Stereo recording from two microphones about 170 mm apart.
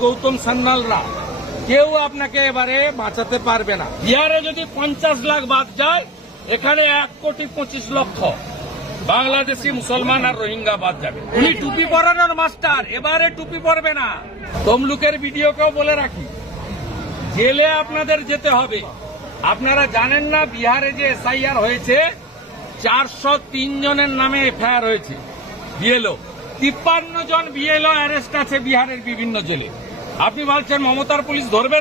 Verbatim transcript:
গৌতম সান্যালরা কেউ আপনাকে এবারে বাঁচাতে পারবে না। বিহারে যদি পঞ্চাশ লাখ বাদ যায়, এখানে এক কোটি পঁচিশ লক্ষ বাংলাদেশি মুসলমান আর রোহিঙ্গা বাদ যাবে। উনি টুপি পরানোর মাস্টার, এবারে টুপি পরবে না। তমলুকের ভিডিওকেও বলে রাখি, জেলে আপনাদের যেতে হবে। আপনারা জানেন না বিহারে যে এসআইআর হয়েছে, চারশো তিন জনের নামে এফআইআর হয়েছে। বিএলও তিপ্পান্ন জন বিএলও অ্যারেস্ট আছে বিহারের বিভিন্ন জেলে। আপনি বলছেন মমতার পুলিশ ধরবে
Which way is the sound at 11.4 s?
25° left (ahead or behind).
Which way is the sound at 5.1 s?
30° left (ahead or behind).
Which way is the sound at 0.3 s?
35° left (ahead or behind).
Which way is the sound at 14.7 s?
35° left (ahead or behind).